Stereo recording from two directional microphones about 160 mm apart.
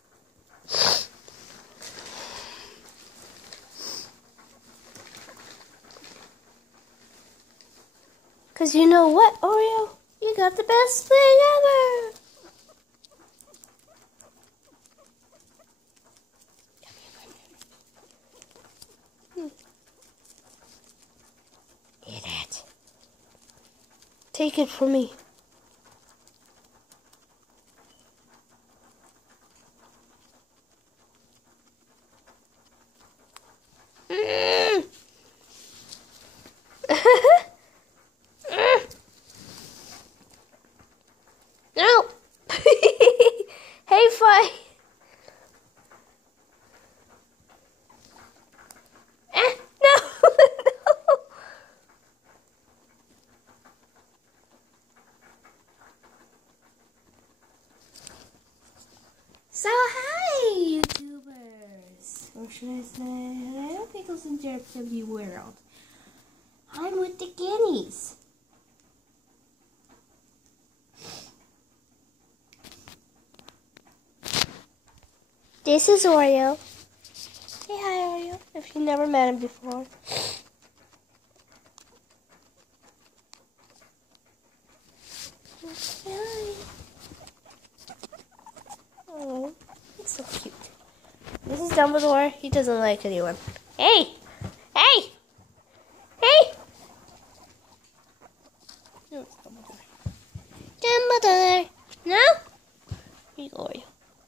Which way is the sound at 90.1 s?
10° right (ahead or behind).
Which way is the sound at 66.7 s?
5° right (ahead or behind).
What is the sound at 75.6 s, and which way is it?
Speech, 10° left (ahead or behind).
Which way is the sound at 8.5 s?
5° left (ahead or behind).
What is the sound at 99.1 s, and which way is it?
Dog, 10° left (ahead or behind).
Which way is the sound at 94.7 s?
Centre (ahead or behind).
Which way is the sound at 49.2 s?
5° right (ahead or behind).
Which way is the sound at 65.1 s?
15° right (ahead or behind).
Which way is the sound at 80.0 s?
10° right (ahead or behind).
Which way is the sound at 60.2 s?
15° right (ahead or behind).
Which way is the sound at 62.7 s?
25° right (ahead or behind).